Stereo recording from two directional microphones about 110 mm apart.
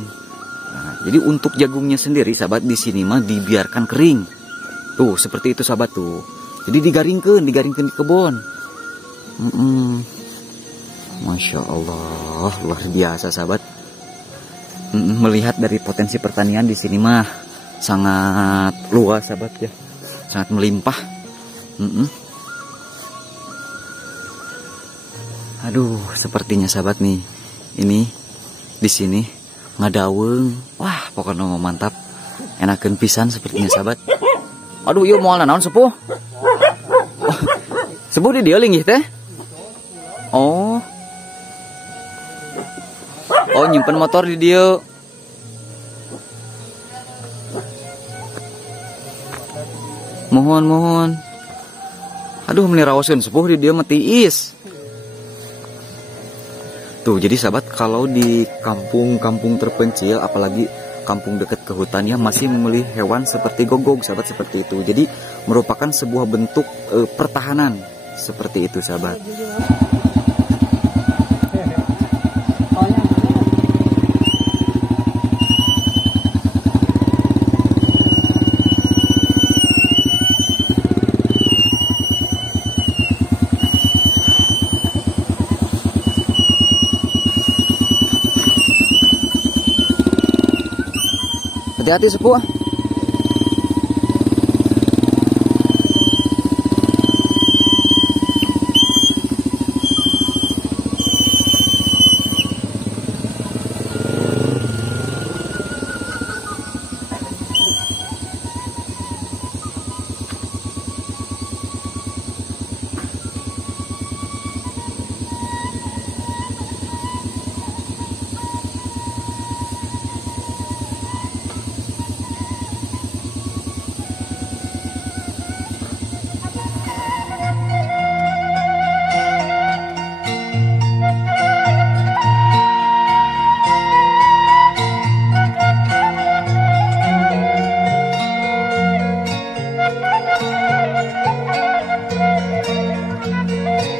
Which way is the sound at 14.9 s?
Centre (ahead or behind).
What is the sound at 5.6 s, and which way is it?
Speech, 15° left (ahead or behind).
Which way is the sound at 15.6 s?
25° right (ahead or behind).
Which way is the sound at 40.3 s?
10° left (ahead or behind).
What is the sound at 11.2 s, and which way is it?
Speech, 45° left (ahead or behind).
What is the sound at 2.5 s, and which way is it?
Speech, centre (ahead or behind).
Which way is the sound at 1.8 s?
10° right (ahead or behind).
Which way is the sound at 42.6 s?
90° left.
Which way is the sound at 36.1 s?
30° left (ahead or behind).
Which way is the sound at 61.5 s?
30° left (ahead or behind).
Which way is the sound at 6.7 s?
30° left (ahead or behind).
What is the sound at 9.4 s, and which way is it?
Speech, 30° left (ahead or behind).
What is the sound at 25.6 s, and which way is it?
Speech, 15° right (ahead or behind).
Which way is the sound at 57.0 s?
5° left (ahead or behind).